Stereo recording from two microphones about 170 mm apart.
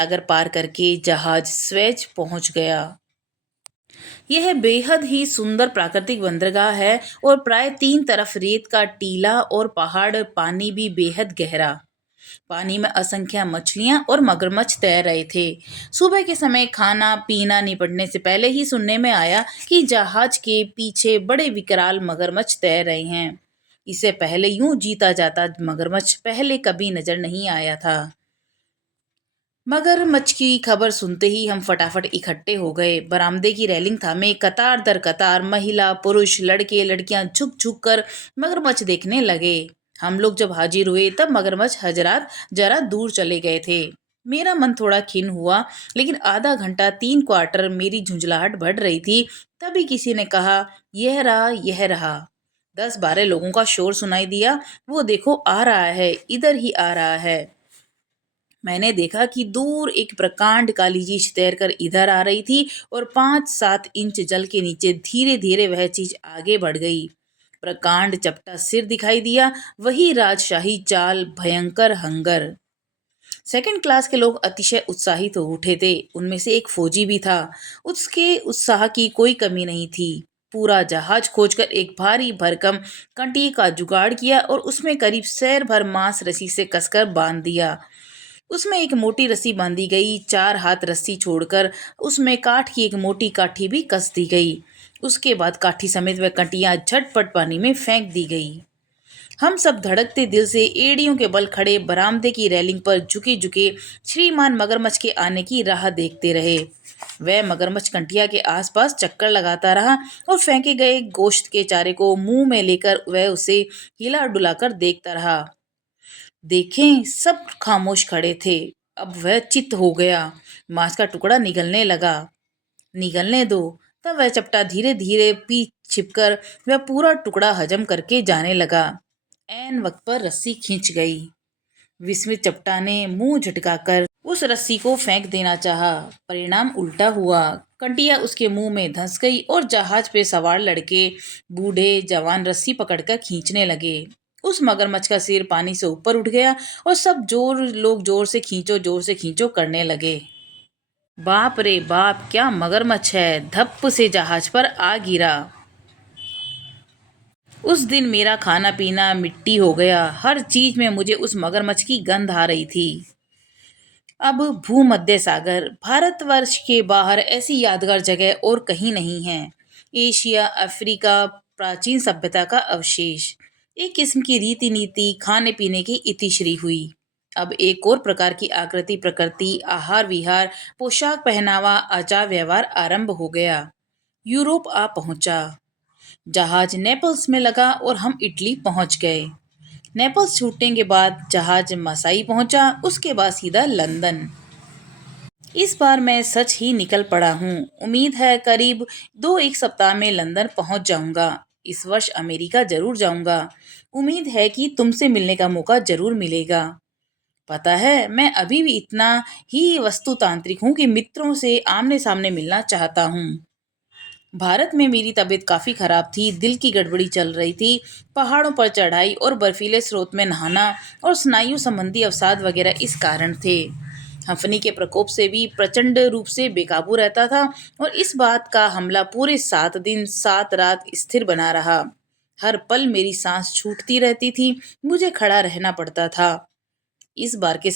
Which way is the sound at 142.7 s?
25° right (ahead or behind).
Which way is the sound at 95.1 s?
15° right (ahead or behind).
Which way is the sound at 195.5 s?
15° right (ahead or behind).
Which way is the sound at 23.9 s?
20° right (ahead or behind).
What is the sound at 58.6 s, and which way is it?
Speech, 20° right (ahead or behind).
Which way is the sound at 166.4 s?
15° right (ahead or behind).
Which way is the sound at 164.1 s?
20° right (ahead or behind).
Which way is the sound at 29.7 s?
20° right (ahead or behind).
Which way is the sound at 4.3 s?
15° right (ahead or behind).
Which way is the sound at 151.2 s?
10° right (ahead or behind).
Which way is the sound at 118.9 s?
15° right (ahead or behind).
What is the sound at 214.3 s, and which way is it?
Speech, 20° right (ahead or behind).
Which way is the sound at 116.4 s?
15° right (ahead or behind).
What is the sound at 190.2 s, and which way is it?
Speech, 20° right (ahead or behind).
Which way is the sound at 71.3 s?
20° right (ahead or behind).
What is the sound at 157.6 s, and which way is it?
Speech, 10° right (ahead or behind).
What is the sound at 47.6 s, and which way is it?
Speech, 20° right (ahead or behind).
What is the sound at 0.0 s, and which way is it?
Speech, 15° right (ahead or behind).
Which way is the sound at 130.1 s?
30° right (ahead or behind).